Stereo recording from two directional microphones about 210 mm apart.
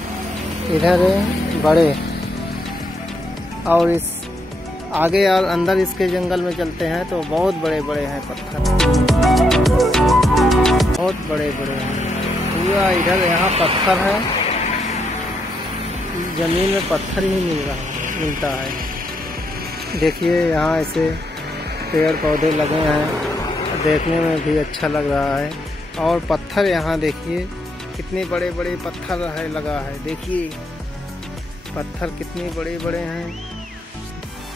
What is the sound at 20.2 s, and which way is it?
Speech, centre (ahead or behind).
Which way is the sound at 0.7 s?
Centre (ahead or behind).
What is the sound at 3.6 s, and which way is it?
Speech, 5° right (ahead or behind).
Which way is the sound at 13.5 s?
30° right (ahead or behind).